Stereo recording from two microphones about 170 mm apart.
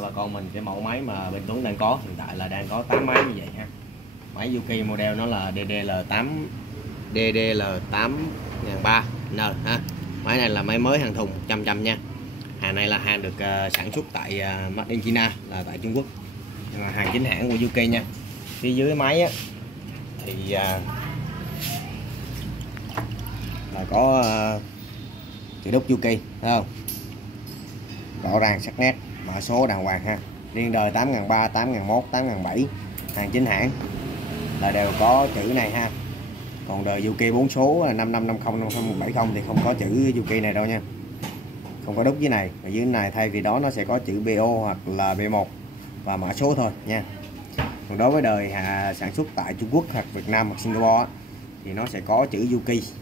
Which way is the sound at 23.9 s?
55° left (ahead or behind).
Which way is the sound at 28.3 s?
50° left (ahead or behind).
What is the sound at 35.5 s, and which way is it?
A man's voice, 50° left (ahead or behind).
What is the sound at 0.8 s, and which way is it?
Speech, 45° left (ahead or behind).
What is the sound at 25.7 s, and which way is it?
A man's voice, 50° left (ahead or behind).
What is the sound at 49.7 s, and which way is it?
Speech, 45° left (ahead or behind).